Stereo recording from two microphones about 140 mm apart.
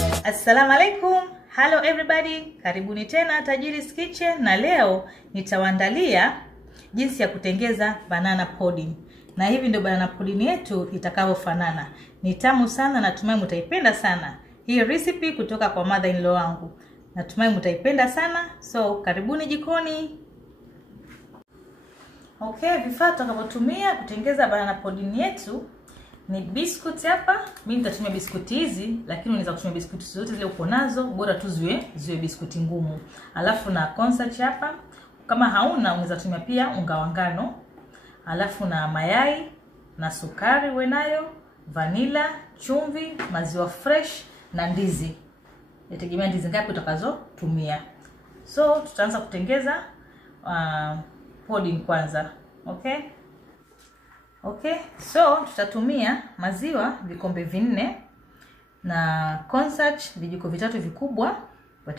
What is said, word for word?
Assalamu alaikum. Hello everybody. Karibuni tena Tajiri's Kitchen, na leo nitawaandalia jinsi ya kutengeza banana pudding. Na hivi ndio banana pudding yetu itakavyofanana. Ni tamu sana, natumai mtaipenda sana. Hii recipe kutoka kwa mother-in-law wangu. Natumai mtaipenda sana. So karibuni jikoni. Okay, vifaa tutakavyotumia kutengeza banana pudding yetu ni biscuits hapa. Mimi nitatumia biskuti hizi, lakini unaweza kutumia biskuti zote zile uko nazo, bora tu ziwe ziwe biskuti ngumu. Alafu na cornstarch hapa. Kama hauna unaweza tumia pia unga wa ngano. Alafu na mayai na sukari wenayo, vanilla, chumvi, maziwa fresh na ndizi. Yategemea ndizi ngapi utakazo tumia. So tutaanza kutengeza uh, pudding kwanza. Okay? Okay, so tutatumia maziwa vikombe vinne na cornstarch vijiko vitatu vikubwa, but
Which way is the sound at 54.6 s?
5° left (ahead or behind).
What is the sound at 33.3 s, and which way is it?
Speech, 15° left (ahead or behind).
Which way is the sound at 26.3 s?
10° left (ahead or behind).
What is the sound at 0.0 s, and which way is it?
Speech, centre (ahead or behind).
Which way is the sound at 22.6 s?
20° left (ahead or behind).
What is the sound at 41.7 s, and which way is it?
A woman's voice, 10° left (ahead or behind).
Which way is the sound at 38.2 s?
10° left (ahead or behind).